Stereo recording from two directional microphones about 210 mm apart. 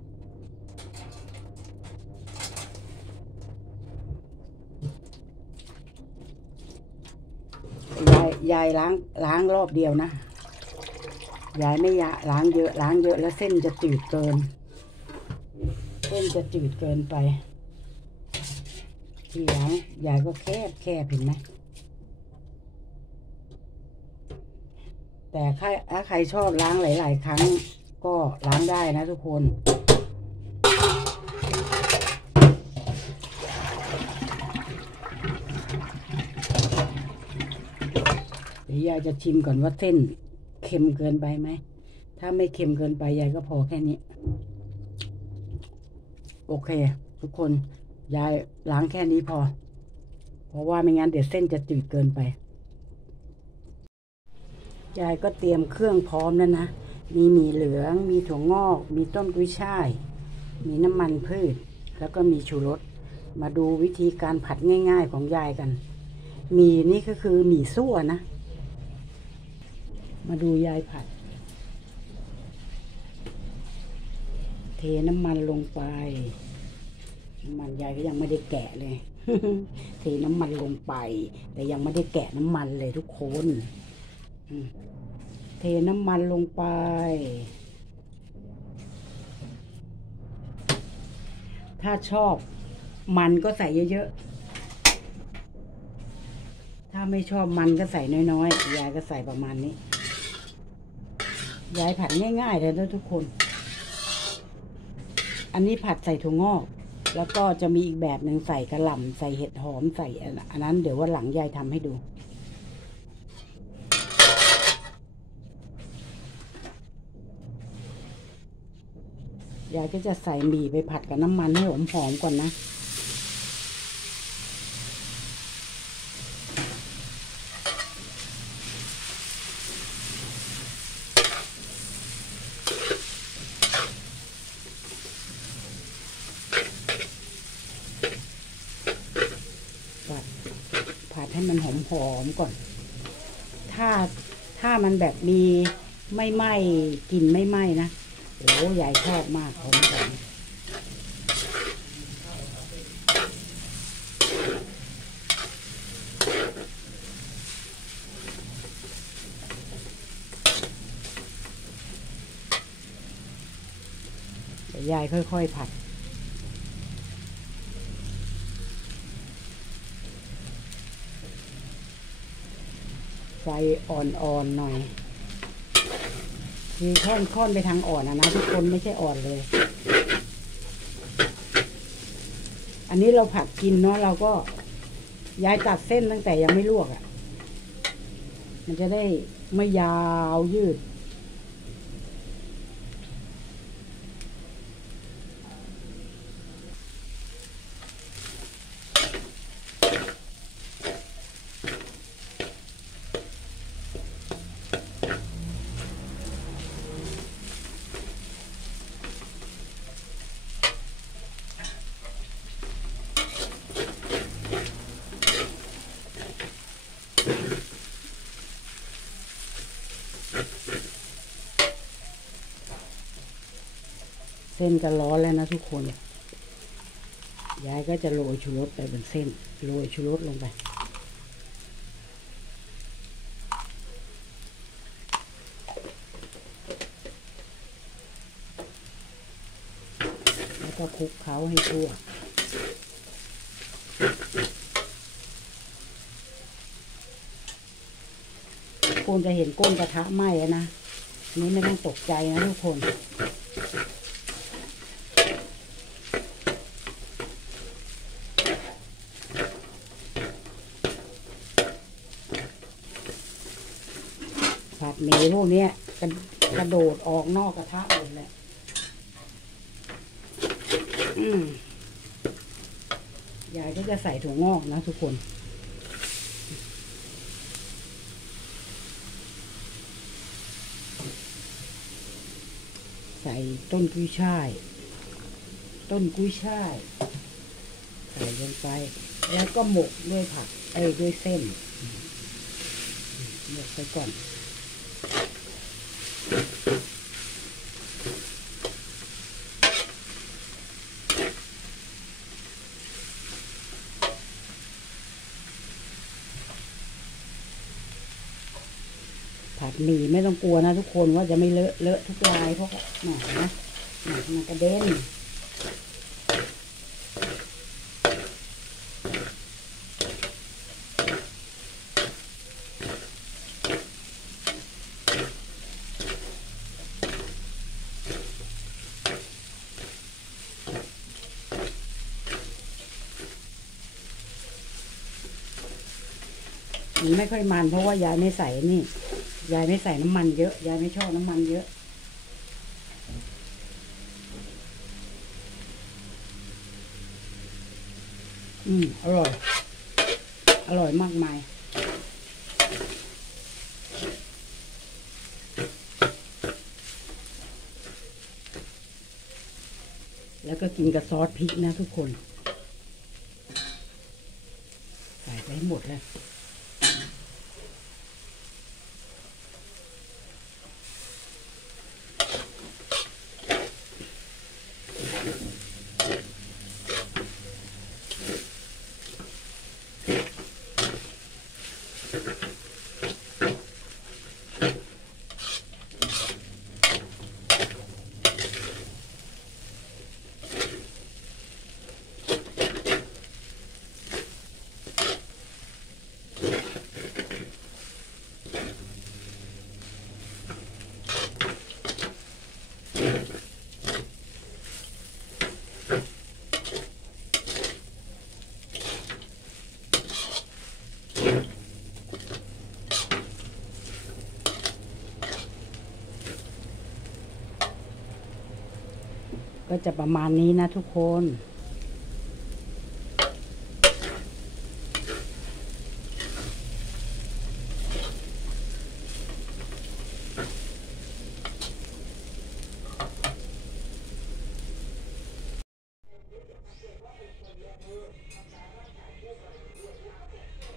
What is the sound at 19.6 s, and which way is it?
Speech, 20° left (ahead or behind).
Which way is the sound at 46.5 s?
15° left (ahead or behind).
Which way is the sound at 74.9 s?
35° left (ahead or behind).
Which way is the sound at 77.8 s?
30° left (ahead or behind).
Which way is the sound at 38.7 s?
25° left (ahead or behind).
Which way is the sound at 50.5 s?
5° right (ahead or behind).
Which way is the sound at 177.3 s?
35° left (ahead or behind).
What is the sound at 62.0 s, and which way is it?
Speech, 15° right (ahead or behind).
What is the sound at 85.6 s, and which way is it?
Speech, 35° left (ahead or behind).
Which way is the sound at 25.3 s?
30° left (ahead or behind).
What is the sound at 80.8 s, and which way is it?
Speech, 25° left (ahead or behind).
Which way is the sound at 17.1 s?
30° left (ahead or behind).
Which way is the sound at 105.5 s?
25° left (ahead or behind).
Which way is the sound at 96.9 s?
40° left (ahead or behind).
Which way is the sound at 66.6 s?
15° right (ahead or behind).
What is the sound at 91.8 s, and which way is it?
Speech, 35° left (ahead or behind).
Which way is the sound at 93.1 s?
35° left (ahead or behind).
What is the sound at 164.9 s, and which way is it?
Speech, 5° left (ahead or behind).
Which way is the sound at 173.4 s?
15° left (ahead or behind).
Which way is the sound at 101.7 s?
25° left (ahead or behind).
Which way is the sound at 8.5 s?
20° left (ahead or behind).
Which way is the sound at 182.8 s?
35° left (ahead or behind).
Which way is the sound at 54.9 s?
10° right (ahead or behind).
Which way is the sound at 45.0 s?
20° left (ahead or behind).